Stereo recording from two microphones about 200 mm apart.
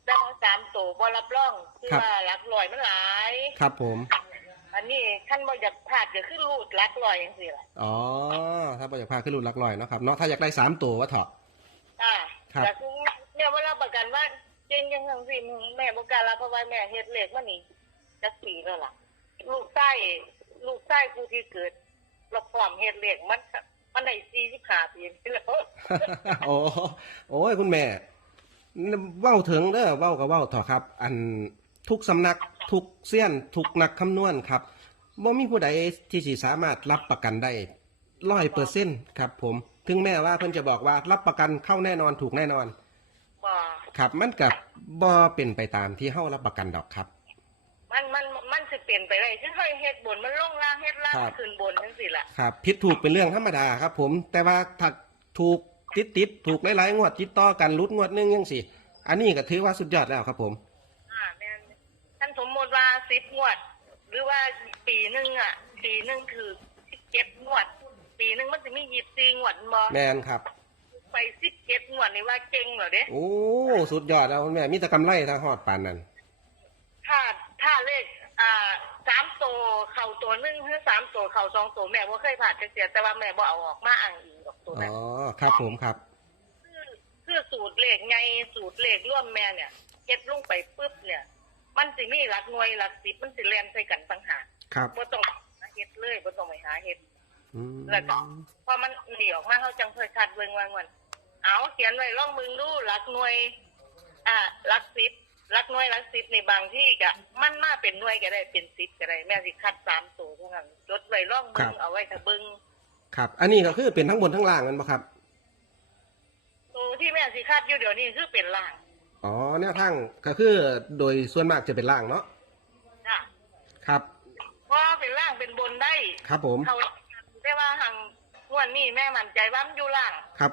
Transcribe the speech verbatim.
แต่ว่าสามตัวบ่รับรองคือว่าหลักร้อยมันหลายครับผมอันนี้ท่านบ่อยากพลาดจะขึ้นรูดหลักร้อยจังซี่ล่ะอ๋อถ้าบ่อยากพลาดขึ้นรูดหลักร้อยเนาะครับเนาะถ้าอยากได้สามตัวว่าเถาะอ่าครับแต่คือเนี่ยว่ารับประกันว่าจริงจังจังซี่แม่บ่กล้ารับเพราะว่าแม่เฮ็ดเลขมานี่จักปีแล้วล่ะลูกไส้ลูกไส้ผู้ที่เกิดเราพร้อมเฮ็ดเลขมันมันได้สี่สิบห้าปีแล้วโอ้โอ้ยคุณแม่เว้าถึงเด้อเว้าก็เว้าเถาะครับอันทุกสำนักทุกเสี้ยนทุกนักคำนวณครับบ่มีผู้ใดที่สิสามารถรับประกันได้ ร้อยเปอร์เซ็นต์ ครับผมถึงแม้ว่าเพิ่นจะบอกว่ารับประกันเข้าแน่นอนถูกแน่นอนบ่ครับมันก็บ่เป็นไปตามที่เฮารับประกันดอกครับมันมันมันสิเป็นไปได้ซึ่งเฮาเฮ็ดบนมันลงล่างเฮ็ดล่างขึ้นบนจังซี่ล่ะครับผิดถูกเป็นเรื่องธรรมดาครับผมแต่ว่าถ้าถูกติดๆถูกหลายๆงวดติดต่อกันหลุดงวดนึงจังซี่อันนี้ก็ถือว่าสุดยอดแล้วครับผมอ่าแม่นท่านสมมุติว่าสิบงวดหรือว่าปีนึงอ่ะปีนึงคือสิบเจ็ดงวดปีนึงมันสิมียี่สิบสี่งวดบ่แม่นครับไปสิบเจ็ดงวดนี่ว่าเก่งเหรอเด้โอ้สุดยอดแล้วแม่มีแต่กำไรทางฮอดปานนั้นถ้าถ้าเลขอ่าสามตัวเข้าตัวนึงหรือสามตัวเข้าสองตัวแม่บ่เคยผ่านจักเสียแต่ว่าแม่บ่เอาออกมาอ้างอิงดอกตัวนั้นอ๋อครับผมครับคือคือสูตรเลขไงสูตรเลขร่วมแม่เนี่ยเฮ็ดลงไปปึ๊บเนี่ยมันสิมีหลักหน่วยหลักสิบมันสิแล่นใส่กันต่างหากครับบ่ต้องหาเฮ็ดเลยบ่ต้องไปหาเฮ็ดอืมแล้วก็พอมันเหลียวมาเฮาจังค่อยชัดเบิ่งว่ามันเอาเขียนไว้ลองมึงดูหลักหน่วยอ่าหลักสิบหลักหน่วยหลักสิบในบางที่ก็มันมาเป็นหน่วยก็ได้เป็นสิบก็ได้แม่สิคัดสามตัวเท่านั้นจดไว้ลองมึงเอาไว้ถ้าเบิ่งครับอันนี้ก็คือเป็นทั้งบนทั้งล่างกันบ่ครับตัวที่แม่สิคัดอยู่เดี๋ยวนี้คือเป็นล่างอ๋อแนวทางก็คือโดยส่วนมากจะเป็นล่างเนาะจ้ะครับเพราะเป็นล่างเป็นบนได้ครับผมเขาแต่ว่าทางงวดนี้แม่มั่นใจว่ามันอยู่ล่างครับ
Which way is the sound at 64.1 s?
50° right (ahead or behind).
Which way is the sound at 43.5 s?
50° right (ahead or behind).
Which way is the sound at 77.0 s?
50° right (ahead or behind).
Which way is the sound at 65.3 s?
50° right (ahead or behind).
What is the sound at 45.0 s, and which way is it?
A woman's voice, 55° right (ahead or behind).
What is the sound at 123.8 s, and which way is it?
A man's voice, 50° right (ahead or behind).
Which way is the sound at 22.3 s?
50° right (ahead or behind).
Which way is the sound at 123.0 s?
50° right (ahead or behind).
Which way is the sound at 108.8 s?
50° right (ahead or behind).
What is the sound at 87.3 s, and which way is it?
A woman's voice, 50° right (ahead or behind).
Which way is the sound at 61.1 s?
50° right (ahead or behind).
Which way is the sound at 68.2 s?
50° right (ahead or behind).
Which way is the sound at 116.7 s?
50° right (ahead or behind).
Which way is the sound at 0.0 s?
50° right (ahead or behind).